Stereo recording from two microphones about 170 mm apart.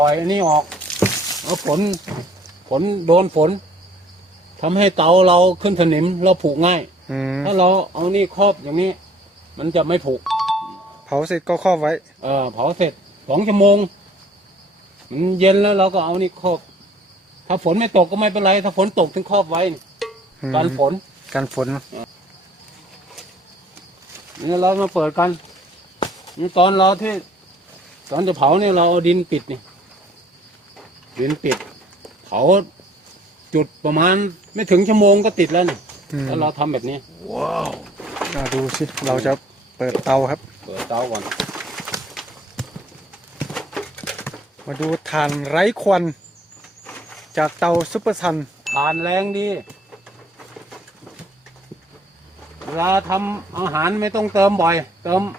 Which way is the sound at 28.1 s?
30° right (ahead or behind).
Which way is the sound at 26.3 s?
30° left (ahead or behind).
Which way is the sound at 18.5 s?
45° right (ahead or behind).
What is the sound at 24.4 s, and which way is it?
Speech, 20° right (ahead or behind).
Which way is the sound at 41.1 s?
Centre (ahead or behind).